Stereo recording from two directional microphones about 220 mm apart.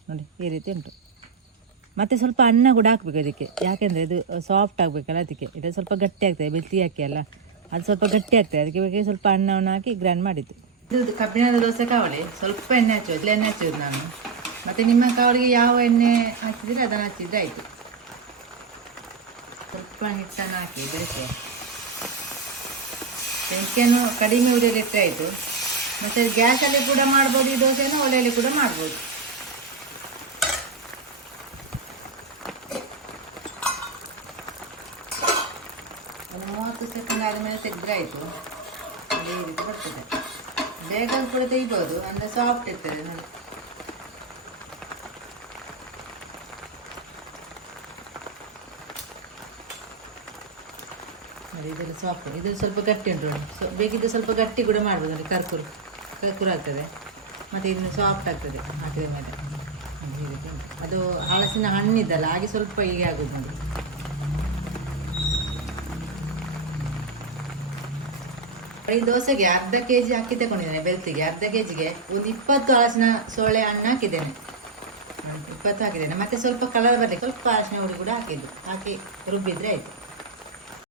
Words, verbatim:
ನೋಡಿ ಈ ರೀತಿ ಉಂಟು. ಮತ್ತು ಸ್ವಲ್ಪ ಅನ್ನ ಕೂಡ ಹಾಕಬೇಕು ಇದಕ್ಕೆ, ಯಾಕೆಂದರೆ ಇದು ಸಾಫ್ಟ್ ಆಗಬೇಕಲ್ಲ ಅದಕ್ಕೆ. ಇದು ಸ್ವಲ್ಪ ಗಟ್ಟಿ ಆಗ್ತದೆ, ಬೆಳ್ತಿ ಹಾಕಿ ಅಲ್ಲ, ಅದು ಸ್ವಲ್ಪ ಗಟ್ಟಿ ಆಗ್ತದೆ, ಅದಕ್ಕೆ ಬೇಕಾಗಿ ಸ್ವಲ್ಪ ಅನ್ನವನ್ನು ಹಾಕಿ ಗ್ರೈಂಡ್ ಮಾಡಿದ್ದು. ಇದು ಕಬ್ಬಿಣದ ದೋಸೆ ಕಾವಳಿ, ಸ್ವಲ್ಪ ಎಣ್ಣೆ ಹಚ್ಚೋದು, ಎಣ್ಣೆ ಹಚ್ಚೋದು ನಾನು. ಮತ್ತು ನಿಮ್ಮ ಕಾವಳಿಗೆ ಯಾವ ಎಣ್ಣೆ ಹಾಕಿದರೆ ಅದನ್ನು ಹಚ್ಚಿದರೆ ಆಯಿತು. ಸ್ವಲ್ಪ ಹಿಟ್ಟನ್ನು ಹಾಕಿ ಬೆರೆಸುವ. ಬೆಂಕಿಯನ್ನು ಕಡಿಮೆ ಉರಿಯಲಿಟ್ಟರೆ ಆಯಿತು. ಮತ್ತು ಗ್ಯಾಸಲ್ಲಿ ಕೂಡ ಮಾಡ್ಬೋದು ಈ ದೋಸೆಯನ್ನು, ಒಲೆಯಲ್ಲಿ ಕೂಡ ಮಾಡ್ಬೋದು. ಒಂದು ಮೂವತ್ತು ಸೆಕೆಂಡ್ ಆದಮೇಲೆ ತೆಗೆದ್ರೆ ಆಯಿತು. ಅದೇ ರೀತಿ ಬರ್ತದೆ, ಬೇಗ ಕೂಡ ತೆಗಿಬೋದು, ಅಂದರೆ ಸಾಫ್ಟ್ ಇರ್ತದೆ ನೋಡಿ. ಇದೆಲ್ಲ ಸಾಫ್ಟ್, ಇದು ಸ್ವಲ್ಪ ಗಟ್ಟಿ ಉಂಟು. ಸೊ ಬೇಕಿದ್ದು ಸ್ವಲ್ಪ ಗಟ್ಟಿ ಕೂಡ ಮಾಡ್ಬೋದು ನೋಡಿ, ಕರ್ಕುರು ಕರ್ಕುರು ಆಗ್ತದೆ. ಮತ್ತು ಇದನ್ನು ಸಾಫ್ಟ್ ಆಗ್ತದೆ ಹಾಕಿದ ಮೇಲೆ. ಅದು ಹಲಸಿನ ಹಣ್ಣಿದ್ದಲ್ಲ, ಹಾಗೆ ಸ್ವಲ್ಪ ಹೀಗೆ ಆಗೋದು ನೋಡಿ. ಈ ದೋಸೆಗೆ ಅರ್ಧ ಕೆ ಜಿ ಅಕ್ಕಿ ತಗೊಂಡಿದ್ದೇನೆ, ಬೆಳ್ತಿಗೆ ಅರ್ಧ ಕೆ ಜಿಗೆ ಒಂದು ಇಪ್ಪತ್ತು ಹಲಸಿನ ಸೋಳೆ ಹಣ್ಣು ಹಾಕಿದ್ದೇನೆ, ಇಪ್ಪತ್ತು ಹಾಕಿದ್ದೇನೆ. ಮತ್ತು ಸ್ವಲ್ಪ ಕಲರ್ ಬರಲಿಕ್ಕೆ ಸ್ವಲ್ಪ ಅರಶಿನ ಹುಡಿ ಕೂಡ ಹಾಕಿದ್ದು, ಹಾಕಿ ರುಬ್ಬಿದ್ರೆ ಆಯಿತು.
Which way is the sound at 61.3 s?
35° right (ahead or behind).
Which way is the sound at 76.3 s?
35° right (ahead or behind).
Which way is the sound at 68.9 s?
35° right (ahead or behind).